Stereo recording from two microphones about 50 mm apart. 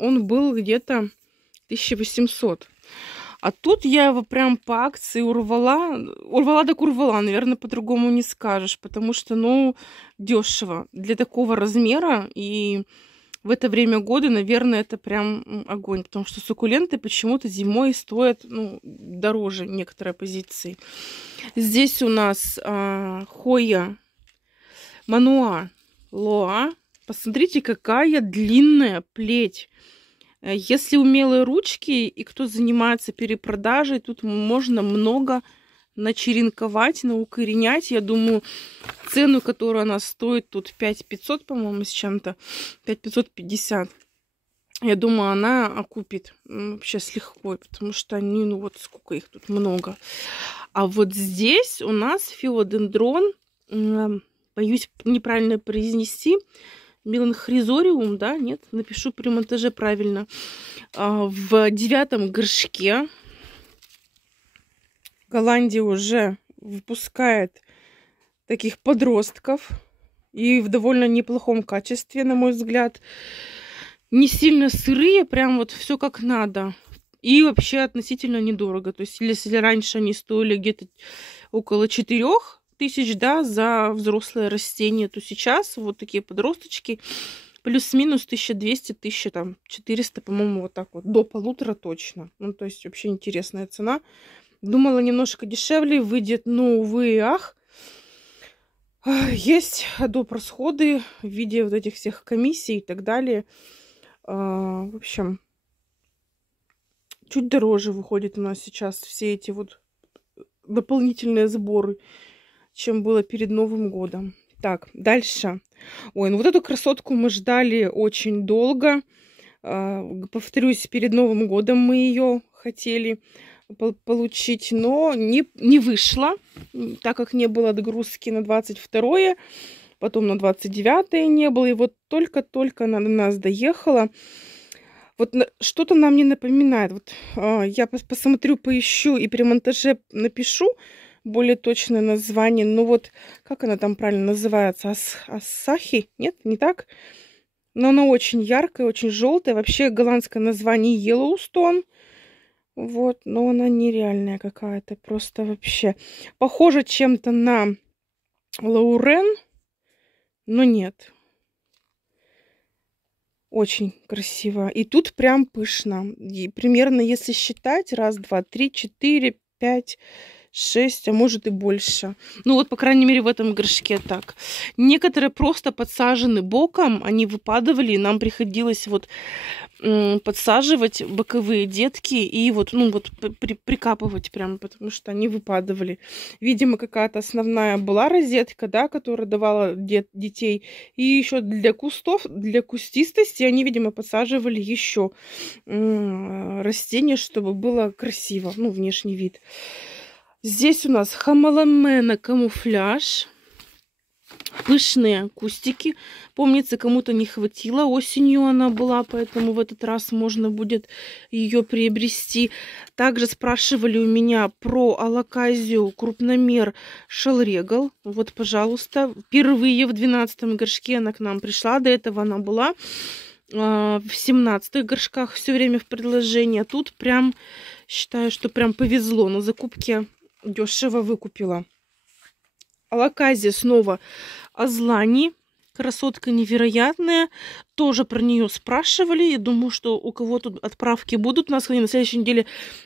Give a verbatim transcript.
он был где-то тысяча восемьсот. А тут я его прям по акции урвала. Урвала так урвала, наверное, по-другому не скажешь. Потому что, ну, дешево. Для такого размера и в это время года, наверное, это прям огонь. Потому что суккуленты почему-то зимой стоят, ну, дороже некоторые позиции. Здесь у нас а, Хоя Мануа Лоа. Посмотрите, какая длинная плеть. Если умелые ручки и кто занимается перепродажей, тут можно много начеренковать, наукоренять. Я думаю, цену, которую она стоит, тут пять тысяч пятьсот, по-моему, с чем-то, пять тысяч пятьсот пятьдесят. Я думаю, она окупит вообще с лихвой, потому что они, ну вот сколько их тут много. А вот здесь у нас филодендрон, боюсь неправильно произнести, меланхризориум, да, нет, напишу при монтаже правильно. В девятом горшке. Голландия уже выпускает таких подростков. И в довольно неплохом качестве, на мой взгляд. Не сильно сырые, прям вот все как надо. И вообще относительно недорого. То есть, если раньше они стоили где-то около четырёх тысяч, да, за взрослое растение, то сейчас вот такие подросточки плюс-минус тысяча двести — тысяча четыреста, по-моему, вот так вот, до полутора точно. Ну, то есть вообще интересная цена. Думала, немножко дешевле выйдет, но, увы и ах. Есть доп. Расходы в виде вот этих всех комиссий и так далее. В общем, чуть дороже выходит у нас сейчас все эти вот дополнительные сборы, чем было перед Новым годом. Так, дальше. Ой, ну вот эту красотку мы ждали очень долго. Повторюсь, перед Новым годом мы ее хотели получить, но не, не вышло, так как не было отгрузки на двадцать второе, потом на двадцать девятое не было, и вот только-только она до нас доехала. Вот что-то нам не напоминает. Вот я посмотрю, поищу и при монтаже напишу более точное название. Ну вот, как она там правильно называется? Ас Асахи? Нет, не так? Но она очень яркая, очень желтая. Вообще голландское название Yellowstone. Вот, но она нереальная какая-то. Просто вообще. Похожа чем-то на Лаурен, но нет. Очень красиво. И тут прям пышно. И примерно, если считать, раз, два, три, четыре, пять, шесть, а может и больше. Ну вот, по крайней мере, в этом горшке так. Некоторые просто подсажены боком, они выпадывали, и нам приходилось вот подсаживать боковые детки и вот, ну вот, при, прикапывать прям, потому что они выпадывали. Видимо, какая-то основная была розетка, да, которая давала дет, детей. И еще для кустов, для кустистости они, видимо, подсаживали еще растения, чтобы было красиво, ну, внешний вид. Здесь у нас Хамаламена камуфляж. Пышные кустики. Помнится, кому-то не хватило. Осенью она была, поэтому в этот раз можно будет ее приобрести. Также спрашивали у меня про алоказию крупномер Шалрегал. Вот, пожалуйста. Впервые в двенадцатом горшке она к нам пришла. До этого она была в семнадцатых горшках все время в предложении. А тут прям, считаю, что прям повезло. На закупке дешево выкупила. Алоказия снова Азлани. Красотка невероятная. Тоже про нее спрашивали. Я думаю, что у кого тут отправки будут. У нас на следующей неделе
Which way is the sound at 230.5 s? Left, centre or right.
Centre.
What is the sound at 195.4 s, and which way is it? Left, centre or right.
Gasp, left.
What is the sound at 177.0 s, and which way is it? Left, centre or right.
Speech, right.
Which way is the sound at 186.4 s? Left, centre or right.
Left.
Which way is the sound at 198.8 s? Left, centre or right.
Left.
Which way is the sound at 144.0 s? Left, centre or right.
Left.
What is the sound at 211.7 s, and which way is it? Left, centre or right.
Speech, centre.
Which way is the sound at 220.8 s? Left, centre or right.
Centre.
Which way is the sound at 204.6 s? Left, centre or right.
Centre.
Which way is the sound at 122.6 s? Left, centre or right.
Left.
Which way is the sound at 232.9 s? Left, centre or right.
Centre.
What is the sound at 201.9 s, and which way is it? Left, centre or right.
Speech, left.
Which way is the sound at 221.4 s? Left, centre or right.
Left.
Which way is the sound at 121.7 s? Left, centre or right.
Left.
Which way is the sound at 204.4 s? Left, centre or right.
Centre.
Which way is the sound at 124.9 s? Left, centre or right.
Left.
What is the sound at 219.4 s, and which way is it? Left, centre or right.
Speech, centre.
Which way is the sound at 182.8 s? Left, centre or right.
Right.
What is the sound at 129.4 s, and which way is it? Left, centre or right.
Speech, left.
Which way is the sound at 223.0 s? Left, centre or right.
Left.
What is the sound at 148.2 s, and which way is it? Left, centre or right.
A woman's voice, left.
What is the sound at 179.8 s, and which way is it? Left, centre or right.
Speech, right.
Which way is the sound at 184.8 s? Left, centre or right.
Left.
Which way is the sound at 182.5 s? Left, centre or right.
Right.